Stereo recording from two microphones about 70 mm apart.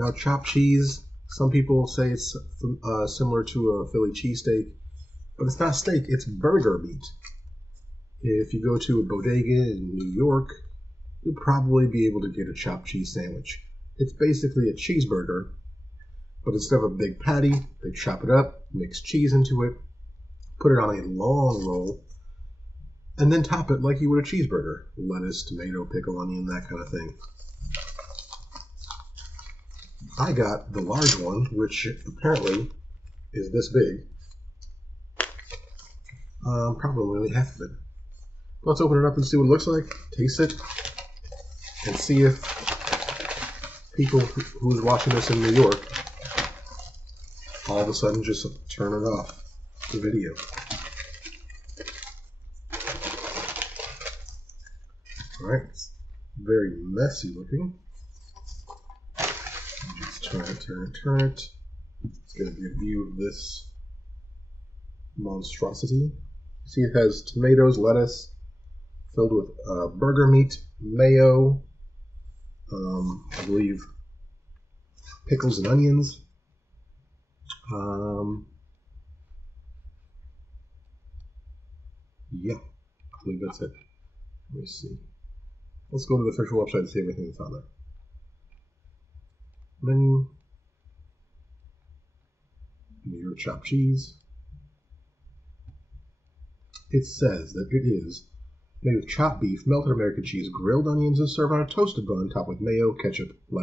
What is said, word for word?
Now, chopped cheese, some people say it's uh, similar to a Philly cheesesteak, but it's not steak, it's burger meat. If you go to a bodega in New York, you'll probably be able to get a chopped cheese sandwich. It's basically a cheeseburger, but instead of a big patty, they chop it up, mix cheese into it, put it on a long roll, and then top it like you would a cheeseburger. Lettuce, tomato, pickle, onion, that kind of thing. I got the large one, which apparently is this big. Um, probably only half of it. Let's open it up and see what it looks like, taste it, and see if people who's watching this in New York all of a sudden just turn it off, the video. Alright, it's very messy looking. Just turn it, turn it, turn it. Let's get a good view of this monstrosity. See, it has tomatoes, lettuce, filled with uh, burger meat, mayo, um, I believe pickles and onions. Um, yeah, I believe that's it. Let me see. Let's go to the official website and see everything that's on there. Menu. New York chopped cheese. It says that it is made with chopped beef, melted American cheese, grilled onions, and served on a toasted bun topped with mayo, ketchup, lettuce.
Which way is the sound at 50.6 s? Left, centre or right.
Right.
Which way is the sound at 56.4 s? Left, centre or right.
Centre.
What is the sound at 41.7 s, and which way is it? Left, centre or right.
Bird, centre.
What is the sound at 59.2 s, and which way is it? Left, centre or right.
Dog, right.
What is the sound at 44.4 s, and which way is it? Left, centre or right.
Speech, right.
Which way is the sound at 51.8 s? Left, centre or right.
Right.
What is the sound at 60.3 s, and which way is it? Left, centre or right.
Speech, right.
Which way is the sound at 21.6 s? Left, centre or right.
Centre.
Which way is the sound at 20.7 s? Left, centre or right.
Centre.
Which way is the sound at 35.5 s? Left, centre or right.
Right.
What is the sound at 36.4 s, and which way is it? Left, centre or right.
Speech, centre.